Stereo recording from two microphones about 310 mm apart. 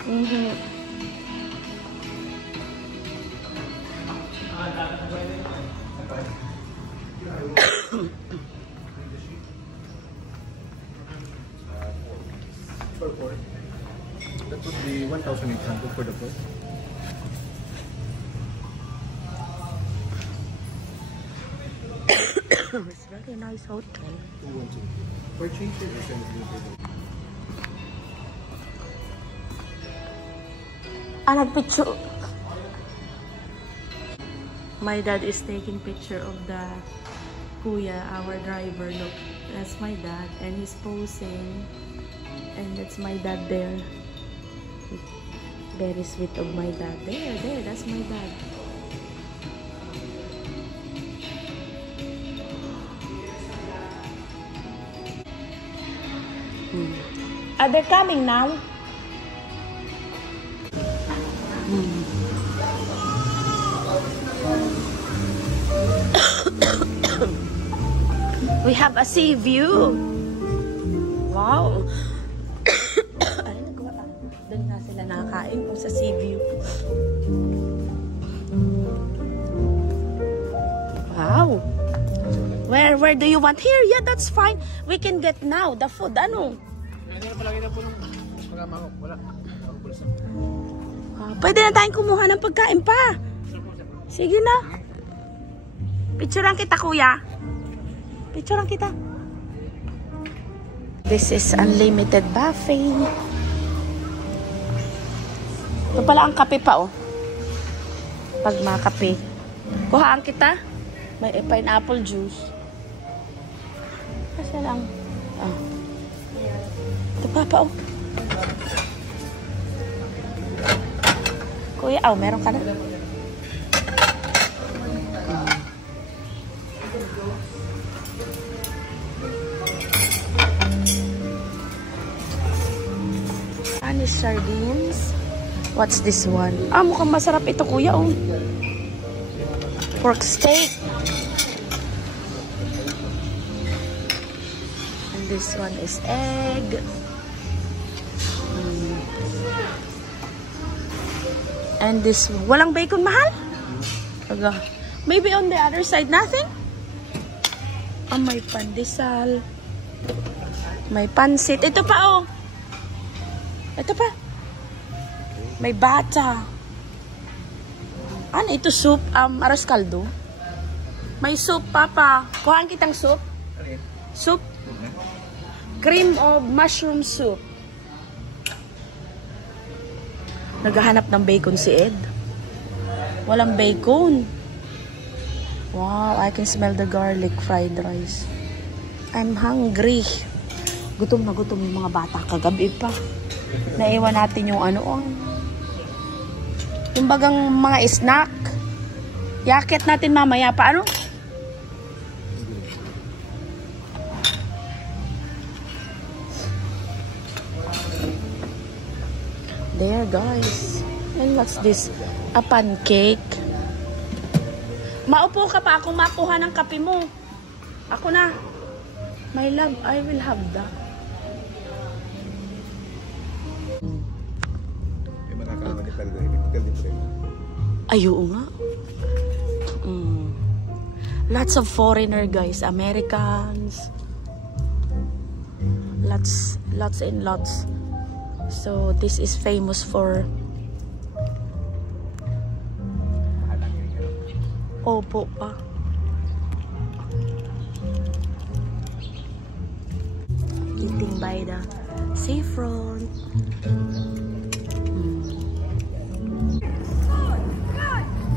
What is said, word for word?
Mm-hmm. For pork, that would be one thousand eight hundred for the pork. It's a very nice hotel. For change it, it's going to be Another picture. My dad is taking picture of the Kuya, our driver. Look, that's my dad, and he's posing, and that's my dad there. Very sweet of my dad. There, there, that's my dad. Hmm. Are they coming now? Hmm. We have a sea view. Wow. Ano nagawa pa? Doon nga sila nakakain kung sa sea view. Wow. Where where do you want? Here, yeah, that's fine. We can get now the food. Ano? Ah, pwede na tayong kumuha ng pagkain pa. Sige na. Picturean kita, kuya. Picturean kita. This is unlimited buffet. Ito pala ang kape pa, oh. Pag makape. Kuhaan kita. May pineapple juice. Kasi lang. Ah. Ito pa pa, oh. Kuya, oh, meron ka na. Spanish sardines. What's this one? Ah, mukhang masarap ito, kuya, oh. Pork steak. And this one is egg. Mm. And this, walang bacon, mahal? Okay. Maybe on the other side, nothing? Oh, may pandesal. May pansit. Ito pa, oh. Ito pa. May bata. Ano ito? Soup? Um, aras kaldo? May soup, papa. Kuhaan kitang soup? Soup? Cream of mushroom soup. Naghahanap ng bacon si Ed. Walang bacon. Wow, I can smell the garlic fried rice. I'm hungry. Gutom na gutom yung mga bata kagabi pa. Naiwan natin yung ano, oh. Yung bagang mga snack. Yakit natin mamaya pa, ano? There, guys. And what's this? A pancake. Maupo ka pa akong makuha ng kape mo. Ako na. My love, I will have that. Ay, oo nga. Mm. Lots of foreigner, guys. Americans. Lots, lots and lots. So, this is famous for... Opo pa. Eating by the seafront.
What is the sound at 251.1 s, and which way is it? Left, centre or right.
Speech, centre.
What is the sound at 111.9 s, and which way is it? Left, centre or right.
Speech, centre.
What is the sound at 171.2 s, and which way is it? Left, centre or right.
A woman's voice, centre.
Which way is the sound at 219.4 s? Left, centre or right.
Right.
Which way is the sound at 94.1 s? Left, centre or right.
Centre.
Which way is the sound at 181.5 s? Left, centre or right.
Right.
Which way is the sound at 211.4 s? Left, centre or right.
Right.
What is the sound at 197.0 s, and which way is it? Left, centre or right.
Speech, centre.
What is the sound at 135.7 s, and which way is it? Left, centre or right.
A woman's voice, centre.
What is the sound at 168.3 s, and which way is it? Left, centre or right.
A woman's voice, centre.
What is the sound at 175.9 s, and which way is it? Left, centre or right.
Speech, right.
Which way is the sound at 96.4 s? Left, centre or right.
Centre.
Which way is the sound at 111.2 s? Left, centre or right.
Right.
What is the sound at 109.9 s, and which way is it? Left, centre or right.
Speech, centre.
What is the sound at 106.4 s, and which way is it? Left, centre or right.
A woman's voice, centre.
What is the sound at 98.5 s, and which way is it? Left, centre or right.
Speech, centre.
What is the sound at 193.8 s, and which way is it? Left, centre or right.
Speech, centre.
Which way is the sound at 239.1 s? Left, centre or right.
Centre.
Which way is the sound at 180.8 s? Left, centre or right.
Right.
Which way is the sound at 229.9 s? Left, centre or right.
Centre.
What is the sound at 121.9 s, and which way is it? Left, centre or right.
Speech, centre.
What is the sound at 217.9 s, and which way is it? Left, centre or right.
A woman's voice, right.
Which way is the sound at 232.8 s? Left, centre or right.
Centre.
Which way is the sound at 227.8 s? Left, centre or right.
Centre.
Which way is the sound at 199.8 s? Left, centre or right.
Centre.